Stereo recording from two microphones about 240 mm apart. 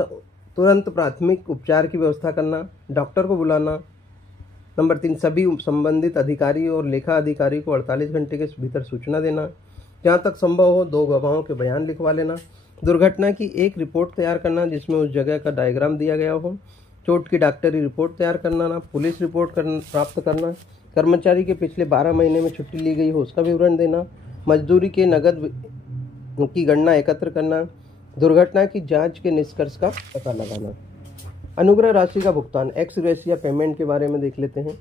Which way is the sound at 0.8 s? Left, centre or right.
Centre.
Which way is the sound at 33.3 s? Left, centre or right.
Right.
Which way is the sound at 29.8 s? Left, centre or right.
Right.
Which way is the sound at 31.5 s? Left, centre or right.
Centre.